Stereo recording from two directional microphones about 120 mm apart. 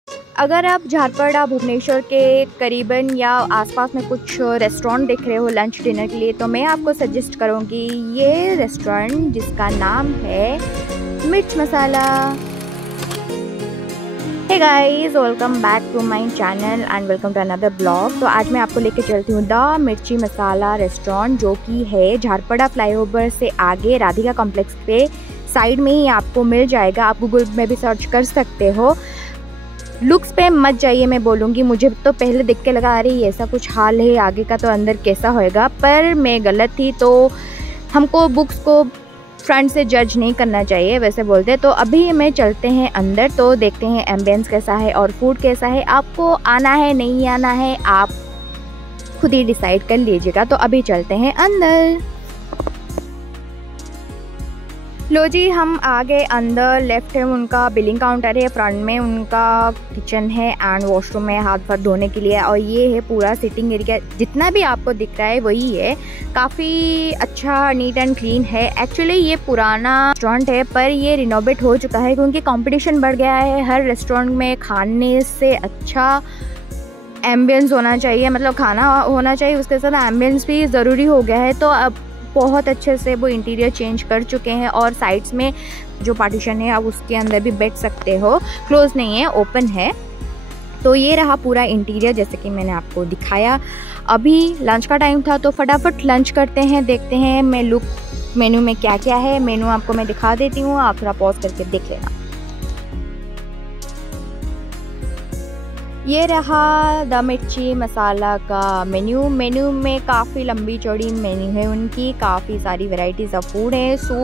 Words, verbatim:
अगर आप झारपड़ा भुवनेश्वर के करीबन या आसपास में कुछ रेस्टोरेंट देख रहे हो लंच डिनर के लिए, तो मैं आपको सजेस्ट करूँगी ये रेस्टोरेंट जिसका नाम है मिर्च मसाला। Hey guys, welcome back to my channel and welcome to another blog. तो आज मैं आपको लेके चलती हूँ द मिर्ची मसाला रेस्टोरेंट, जो कि है झारपड़ा फ्लाईओवर से आगे राधिका कॉम्प्लेक्स पे साइड में ही आपको मिल जाएगा। आप गूगल में भी सर्च कर सकते हो। लुक्स पे मत जाइए, मैं बोलूँगी। मुझे तो पहले देख के लगा अरे ऐसा कुछ हाल है आगे का, तो अंदर कैसा होएगा, पर मैं गलत थी। तो हमको बुक्स को फ्रंट से जज नहीं करना चाहिए वैसे बोलते। तो अभी मैं चलते हैं अंदर, तो देखते हैं एम्बियंस कैसा है और फूड कैसा है। आपको आना है नहीं आना है आप खुद ही डिसाइड कर लीजिएगा। तो अभी चलते हैं अंदर। लो जी, हम आ गए अंदर। लेफ्ट है उनका बिलिंग काउंटर है, फ्रंट में उनका किचन है एंड वॉशरूम है हाथ पर धोने के लिए। और ये है पूरा सिटिंग एरिया, जितना भी आपको दिख रहा है वही है। काफ़ी अच्छा नीट एंड क्लीन है। एक्चुअली ये पुराना रेस्टोरेंट है, पर ये रिनोवेट हो चुका है क्योंकि कंपटीशन बढ़ गया है। हर रेस्टोरेंट में खाने से अच्छा एम्बियंस होना चाहिए, मतलब खाना होना चाहिए, उसके साथ एम्बियंस भी ज़रूरी हो गया है। तो अब बहुत अच्छे से वो इंटीरियर चेंज कर चुके हैं और साइड्स में जो पार्टीशन है आप उसके अंदर भी बैठ सकते हो। क्लोज नहीं है, ओपन है। तो ये रहा पूरा इंटीरियर जैसे कि मैंने आपको दिखाया। अभी लंच का टाइम था तो फटाफट लंच करते हैं, देखते हैं मैं लुक मेन्यू में क्या क्या है। मेन्यू आपको मैं दिखा देती हूँ, आप थोड़ा पॉज करके देख लेना। ये रहा द मिर्ची मसाला का मेन्यू। मेन्यू में काफ़ी लंबी चौड़ी मेन्यू है उनकी, काफ़ी सारी वैरायटीज़ ऑफ फूड है। सूप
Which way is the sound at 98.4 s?
40° right (ahead or behind).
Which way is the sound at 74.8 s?
30° right (ahead or behind).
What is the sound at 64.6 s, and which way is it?
Speech, 15° right (ahead or behind).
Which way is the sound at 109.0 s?
15° right (ahead or behind).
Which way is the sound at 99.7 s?
15° right (ahead or behind).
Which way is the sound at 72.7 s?
25° right (ahead or behind).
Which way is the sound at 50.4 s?
5° right (ahead or behind).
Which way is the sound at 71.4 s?
20° right (ahead or behind).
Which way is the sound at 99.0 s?
20° right (ahead or behind).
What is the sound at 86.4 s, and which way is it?
A woman's voice, 20° right (ahead or behind).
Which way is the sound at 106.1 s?
25° right (ahead or behind).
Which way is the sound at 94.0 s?
10° right (ahead or behind).